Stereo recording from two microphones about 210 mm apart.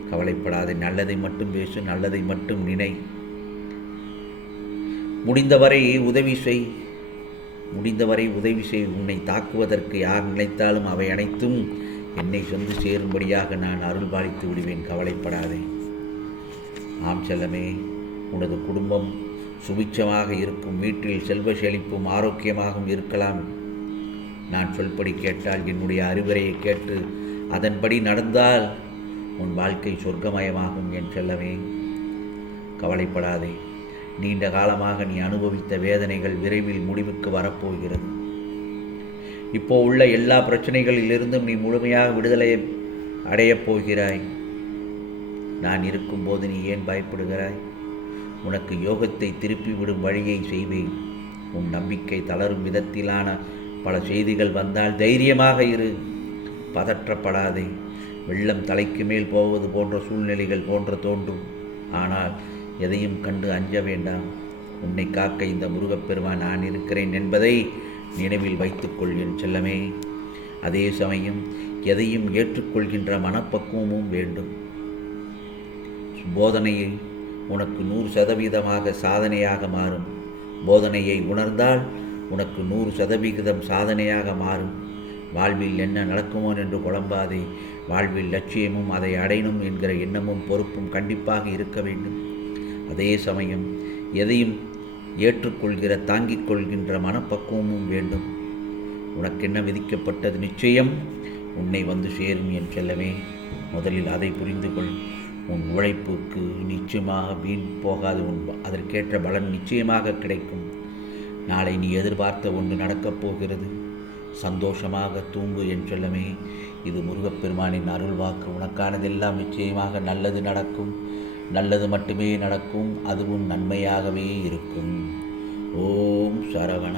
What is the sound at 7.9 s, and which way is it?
A man's voice, 40° left (ahead or behind).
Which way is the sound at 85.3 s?
40° left (ahead or behind).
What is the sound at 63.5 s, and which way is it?
A man's voice, 45° left (ahead or behind).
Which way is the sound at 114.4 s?
35° left (ahead or behind).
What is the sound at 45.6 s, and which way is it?
A man's voice, 40° left (ahead or behind).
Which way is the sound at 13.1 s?
40° left (ahead or behind).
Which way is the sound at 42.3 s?
40° left (ahead or behind).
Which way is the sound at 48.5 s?
40° left (ahead or behind).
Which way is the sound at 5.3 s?
45° left (ahead or behind).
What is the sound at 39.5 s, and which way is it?
Speech, 45° left (ahead or behind).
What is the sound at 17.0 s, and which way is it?
A man's voice, 40° left (ahead or behind).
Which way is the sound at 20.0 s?
45° left (ahead or behind).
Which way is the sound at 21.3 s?
40° left (ahead or behind).